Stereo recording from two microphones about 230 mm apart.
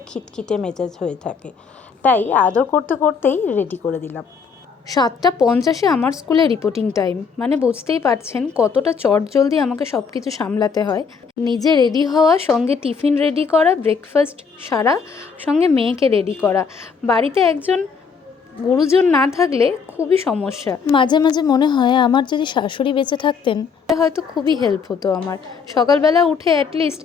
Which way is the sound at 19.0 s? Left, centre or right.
Centre.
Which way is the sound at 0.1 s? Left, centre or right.
Centre.